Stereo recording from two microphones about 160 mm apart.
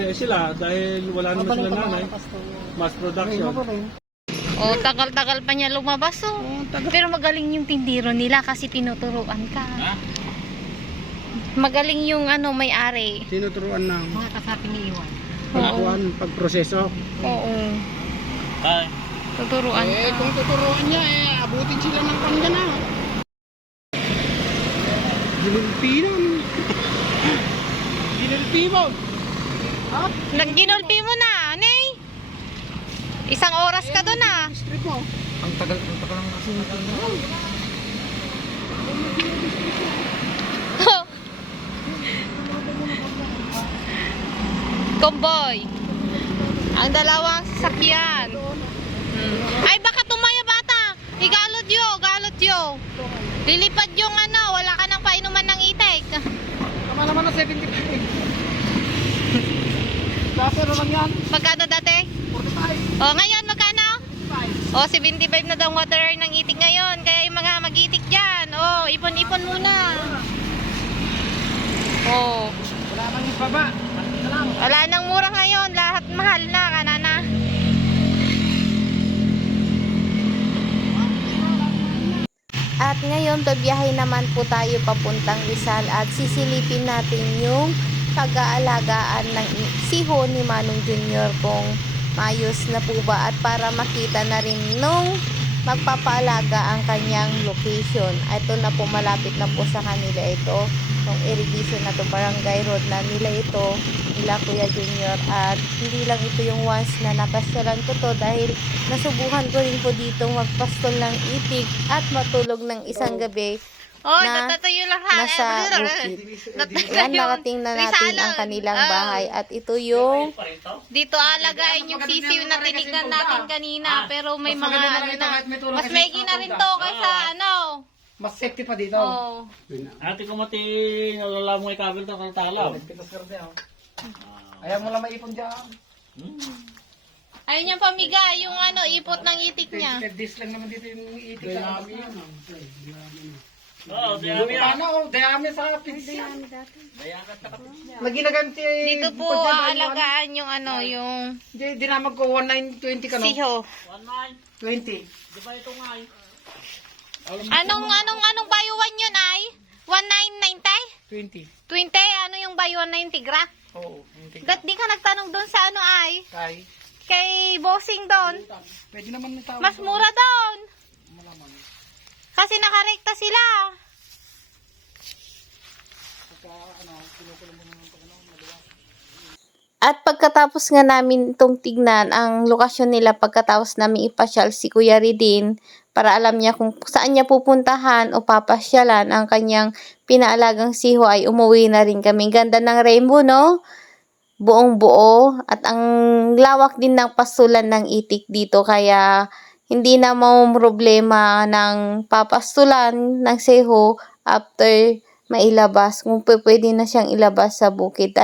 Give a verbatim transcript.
Eh, sila, dahil wala naman sila nanay, mass production. O, tagal-tagal pa niya lumabas, oh. Oh, pero magaling yung tindiro nila kasi tinuturuan ka. Ha? Magaling yung ano, may-ari. Tinuturuan ng mga kasapi ni Iwan. Pagkuhan, pagproseso. Oo. Ay. Tuturuan eh, ka. Kung tuturuan niya, eh, abutin sila ng kanya na. Ginulpi nun. Ginulpi mo. Ha? Nag-ginulpi mo na, Ney. Isang oras ka doon ah. Ang tagal, ang tagal lang kasi natin. Comboy. Ang dalawang sasakyan. Hmm. Ay baka tumaya bata. Igalot yo, galot yo. Lilipad yung ano, wala ka nang painuman ng itek. Tama naman na seventy-five. Pero lang yan. Magkano dati? forty-five. O ngayon magkano? seventy-five. O seventy-five na daw water ng itik ngayon. Kaya yung mga mag-itik dyan, o ipon-ipon muna. O wala nang ibaba. Wala nang mura ngayon. Lahat mahal na, kanana. At ngayon, babiyahe naman po tayo papuntang Rizal at sisilipin natin yung pag-aalagaan ng sihon ni Manong Junior kung maayos na po ba at para makita na rin nung magpapaalaga ang kanyang location. Ito na po, malapit na po sa kanila ito, yung irrigation na to, barangay road na nila ito, nila Kuya Junior. At hindi lang ito yung once na napasyalan ko to dahil nasubukan ko rin po dito magpastol ng itik at matulog ng isang gabi. Oh, na nasa bukid. Yan, nakating na natin ang kanilang bahay. At ito yung dito alagain yung sisiw na tinignan natin kanina. Pero may mga ano na. Mas may gina rin to kaysa ano. Mas safety pa dito. Oh. Ate ko mati nalala mo yung kabel to kung takalaw. Ayaw mo lang maipon dyan. Ayun yung pamiga, yung ano, ipot ng itik niya. This lang naman dito yung itik. Oo, dayami ano, dayami sa pizza. Maginaganti dito po aalagaan yung ano, yung dinamag ko nineteen twenty kano. Siho. nineteen twenty. Di ba ito nga ay? Anong anong anong bayuan yun ay? nineteen ninety? twenty. twenty, ano yung bayuan na yung tigra? Oo, Gat di ka nagtanong doon sa ano ay? Kay kay bossing doon. Pwede naman na mas mura doon. Malaman. Kasi nakarekta sila. At pagkatapos nga namin itong tignan ang lokasyon nila, pagkatapos namin ipasyal si Kuya Ridin para alam niya kung saan niya pupuntahan o papasyalan ang kanyang pinaalagang siho, ay umuwi na rin kami. Ganda ng rainbow, no? Buong buo. At ang lawak din ng pasulan ng itik dito, kaya hindi na mo problema ng papastulan ng seho after mailabas, kung pwede na siyang ilabas sa bukid.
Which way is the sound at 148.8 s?
10° left (ahead or behind).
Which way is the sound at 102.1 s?
Centre (ahead or behind).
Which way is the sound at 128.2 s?
60° left (ahead or behind).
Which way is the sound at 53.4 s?
25° left (ahead or behind).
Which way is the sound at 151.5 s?
90° left.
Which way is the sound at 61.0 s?
20° left (ahead or behind).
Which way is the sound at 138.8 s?
30° right (ahead or behind).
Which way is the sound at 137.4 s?
35° right (ahead or behind).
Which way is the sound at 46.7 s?
25° left (ahead or behind).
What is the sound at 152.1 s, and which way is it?
Speech, 75° left (ahead or behind).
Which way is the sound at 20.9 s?
50° right (ahead or behind).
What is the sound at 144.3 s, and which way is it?
Speech, 85° left.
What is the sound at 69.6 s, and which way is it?
Vehicle, 30° left (ahead or behind).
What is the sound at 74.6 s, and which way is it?
Speech, 15° left (ahead or behind).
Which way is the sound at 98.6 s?
Centre (ahead or behind).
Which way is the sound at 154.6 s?
20° left (ahead or behind).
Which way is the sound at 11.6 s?
5° right (ahead or behind).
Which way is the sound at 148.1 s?
5° left (ahead or behind).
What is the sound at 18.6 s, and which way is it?
Speech, 45° right (ahead or behind).